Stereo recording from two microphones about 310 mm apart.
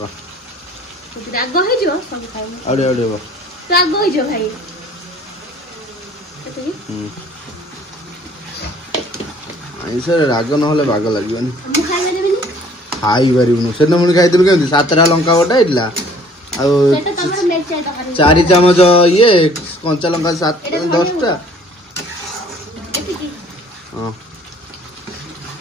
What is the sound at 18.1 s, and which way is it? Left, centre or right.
Speech, centre.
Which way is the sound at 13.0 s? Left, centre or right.
Centre.